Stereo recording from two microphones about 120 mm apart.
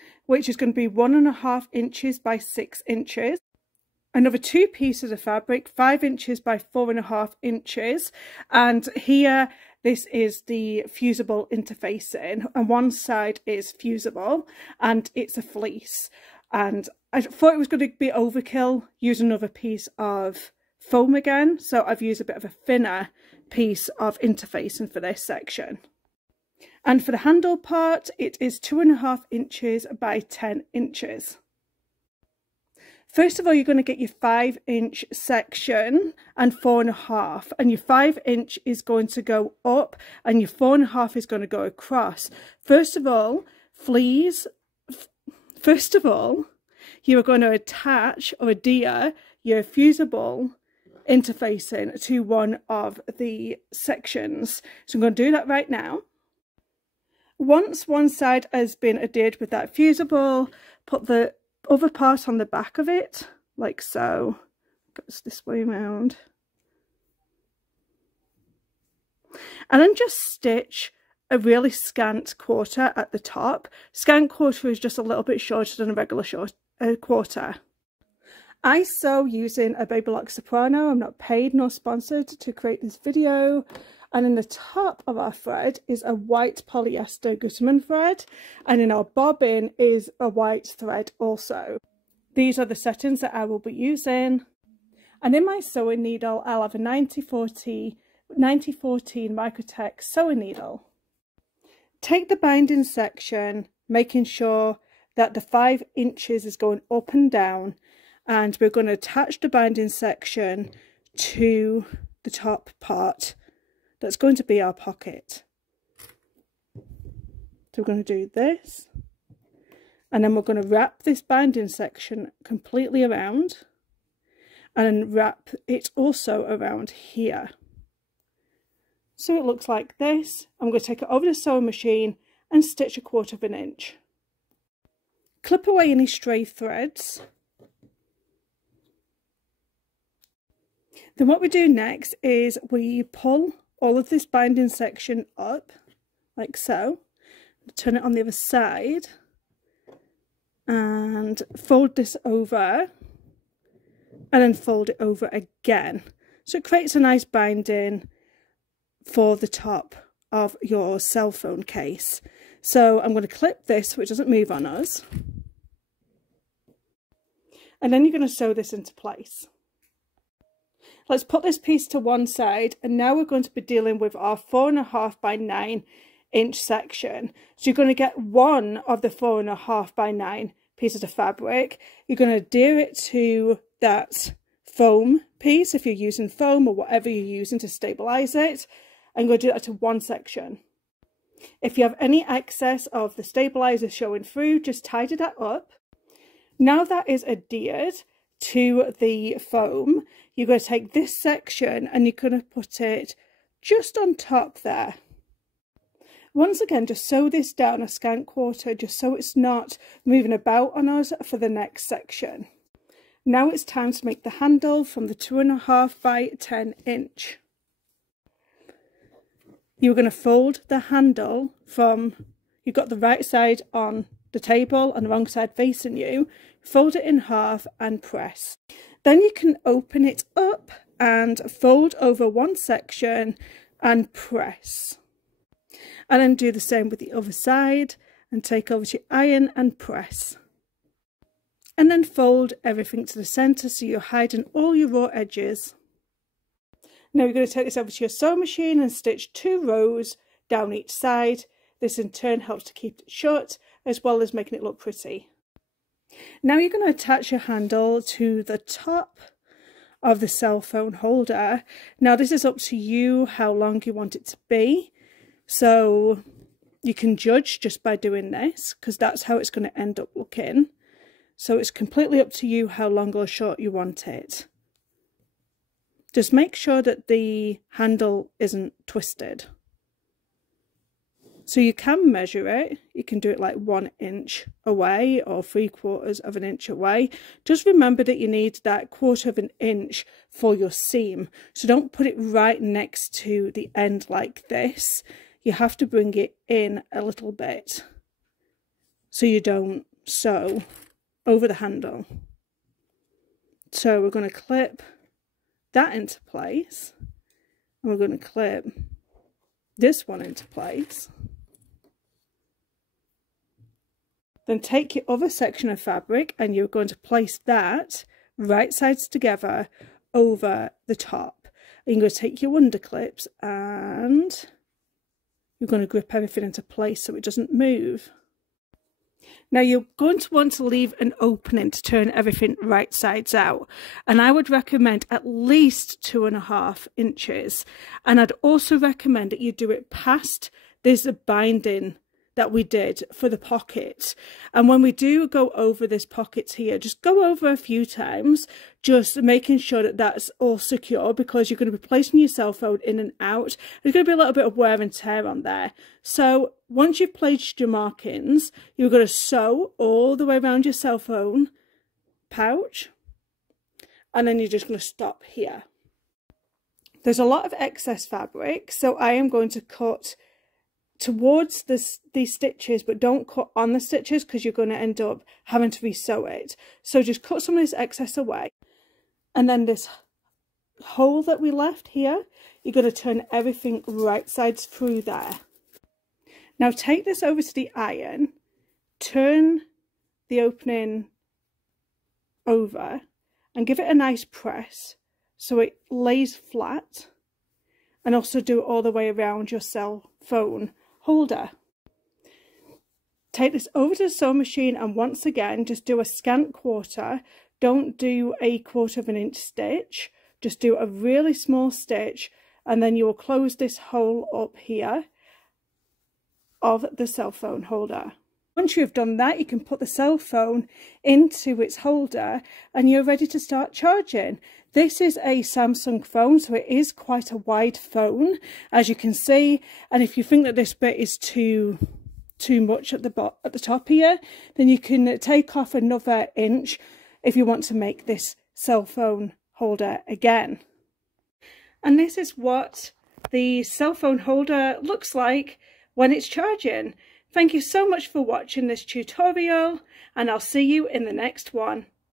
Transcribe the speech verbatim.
which is going to be one and a half inches by six inches. Another two pieces of fabric, five inches by four and a half inches. And here, this is the fusible interfacing, and one side is fusible, and it's a fleece. And I thought it was going to be overkill, use another piece of foam again, so I've used a bit of a thinner piece of interfacing for this section. And for the handle part, it is two and a half inches by ten inches. First of all, you're going to get your five inch section and four and a half, and your five inch is going to go up and your four and a half is going to go across. First of all, please, first of all, you are going to attach or adhere your fusible interfacing to one of the sections. So I'm going to do that right now. Once one side has been adhered with that fusible, put the other part on the back of it, like so. Goes this way around. And then just stitch a really scant quarter at the top. Scant quarter is just a little bit shorter than a regular short uh, quarter. I sew using a Babylock Soprano. I'm not paid nor sponsored to create this video. And in the top of our thread is a white polyester Gutermann thread, and in our bobbin is a white thread also. These are the settings that I will be using. And in my sewing needle, I'll have a ninety fourteen Microtex sewing needle. Take the binding section, making sure that the five inches is going up and down, and we're going to attach the binding section to the top part. That's going to be our pocket. So we're going to do this, and then we're going to wrap this binding section completely around, and then wrap it also around here. So it looks like this. I'm going to take it over the sewing machine and stitch a quarter of an inch. Clip away any stray threads. Then what we do next is we pull all of this binding section up, like so. Turn it on the other side and fold this over, and then fold it over again. So it creates a nice binding for the top of your cell phone case. So I'm going to clip this so it doesn't move on us. And then you're going to sew this into place. Let's put this piece to one side, and now we're going to be dealing with our four and a half by nine inch section. So you're going to get one of the four and a half by nine pieces of fabric. You're going to adhere it to that foam piece if you're using foam or whatever you're using to stabilize it. I'm going to do that to one section. If you have any excess of the stabilizer showing through, just tidy that up. Now that is adhered to the foam, you're going to take this section and you're going to put it just on top there. Once again, just sew this down a scant quarter, just so it's not moving about on us for the next section. Now it's time to make the handle from the two and a half by ten inch. You're going to fold the handle from, you've got the right side on the table and the wrong side facing you, fold it in half and press. Then you can open it up and fold over one section and press. And then do the same with the other side and take over to your iron and press. And then fold everything to the centre so you're hiding all your raw edges. Now you're going to take this over to your sewing machine and stitch two rows down each side. This in turn helps to keep it shut as well as making it look pretty. Now you're going to attach your handle to the top of the cell phone holder. Now this is up to you how long you want it to be. So you can judge just by doing this because that's how it's going to end up looking. So it's completely up to you how long or short you want it. Just make sure that the handle isn't twisted. So you can measure it. You can do it like one inch away or three quarters of an inch away. Just remember that you need that quarter of an inch for your seam. So don't put it right next to the end like this. You have to bring it in a little bit so you don't sew over the handle. So we're going to clip that into place, and we're going to clip this one into place. Then take your other section of fabric and you're going to place that right sides together over the top. And you're going to take your wonder clips and you're going to grip everything into place so it doesn't move. Now you're going to want to leave an opening to turn everything right sides out, and I would recommend at least two and a half inches, and I'd also recommend that you do it past this binding that we did for the pocket. And when we do go over this pocket here, just go over a few times, just making sure that that's all secure, because you're going to be placing your cell phone in and out. There's going to be a little bit of wear and tear on there. So once you've placed your markings, you're going to sew all the way around your cell phone pouch, and then you're just going to stop here. There's a lot of excess fabric, so I am going to cut towards this, these stitches, but don't cut on the stitches because you're going to end up having to re-sew it. So just cut some of this excess away, and then this hole that we left here, you're going to turn everything right sides through there. Now take this over to the iron, turn the opening over and give it a nice press so it lays flat, and also do it all the way around your cell phone holder. Take this over to the sewing machine and once again just do a scant quarter. Don't do a quarter of an inch stitch, just do a really small stitch, and then you will close this hole up here of the cell phone holder. Once you've done that, you can put the cell phone into its holder and you're ready to start charging. This is a Samsung phone, so it is quite a wide phone, as you can see. And if you think that this bit is too too much at the bottom, at the top here, then you can take off another inch if you want to make this cell phone holder again. And this is what the cell phone holder looks like when it's charging. Thank you so much for watching this tutorial, and I'll see you in the next one.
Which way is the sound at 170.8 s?
5° left (ahead or behind).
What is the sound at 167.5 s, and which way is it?
Speech, centre (ahead or behind).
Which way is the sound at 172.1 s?
45° left (ahead or behind).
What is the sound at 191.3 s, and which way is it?
A woman's voice, 15° left (ahead or behind).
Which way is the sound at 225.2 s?
40° left (ahead or behind).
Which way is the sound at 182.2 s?
40° left (ahead or behind).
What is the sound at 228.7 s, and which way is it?
A woman's voice, 25° left (ahead or behind).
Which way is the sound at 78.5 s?
25° right (ahead or behind).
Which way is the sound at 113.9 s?
65° left (ahead or behind).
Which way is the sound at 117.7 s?
75° right (ahead or behind).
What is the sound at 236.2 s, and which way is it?
A woman's voice, 90° left.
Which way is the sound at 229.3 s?
50° left (ahead or behind).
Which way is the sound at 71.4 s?
5° left (ahead or behind).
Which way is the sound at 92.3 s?
10° right (ahead or behind).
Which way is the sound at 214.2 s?
30° left (ahead or behind).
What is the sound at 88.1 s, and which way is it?
Speech, 70° right (ahead or behind).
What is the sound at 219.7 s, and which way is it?
Speech, 90° left.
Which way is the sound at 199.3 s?
30° left (ahead or behind).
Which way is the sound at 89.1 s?
45° right (ahead or behind).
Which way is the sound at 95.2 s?
20° right (ahead or behind).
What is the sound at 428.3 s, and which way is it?
A woman's voice, 50° left (ahead or behind).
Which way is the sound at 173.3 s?
15° left (ahead or behind).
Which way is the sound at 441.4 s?
Centre (ahead or behind).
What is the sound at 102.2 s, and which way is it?
Speech, 35° left (ahead or behind).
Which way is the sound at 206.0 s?
15° left (ahead or behind).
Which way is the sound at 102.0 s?
15° left (ahead or behind).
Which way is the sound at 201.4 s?
60° left (ahead or behind).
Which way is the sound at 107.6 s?
45° left (ahead or behind).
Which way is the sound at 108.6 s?
90° left.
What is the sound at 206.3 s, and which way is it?
Speech, 25° left (ahead or behind).